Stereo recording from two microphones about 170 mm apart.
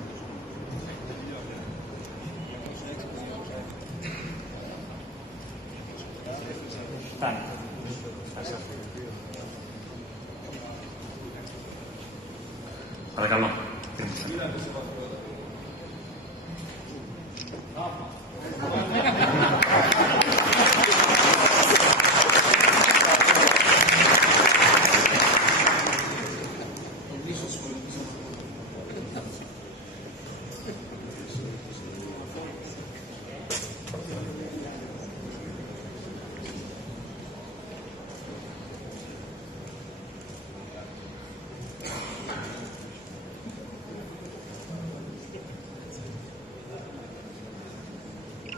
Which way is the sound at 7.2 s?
30° right (ahead or behind).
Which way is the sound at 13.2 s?
20° right (ahead or behind).